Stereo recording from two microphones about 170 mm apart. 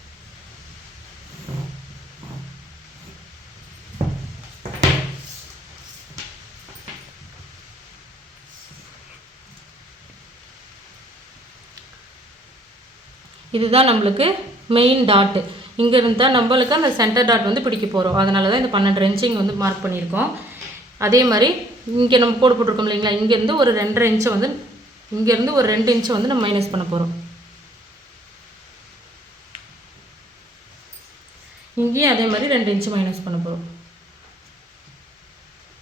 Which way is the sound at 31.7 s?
15° right (ahead or behind).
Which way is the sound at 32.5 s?
30° right (ahead or behind).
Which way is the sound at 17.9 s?
25° right (ahead or behind).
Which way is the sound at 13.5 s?
35° right (ahead or behind).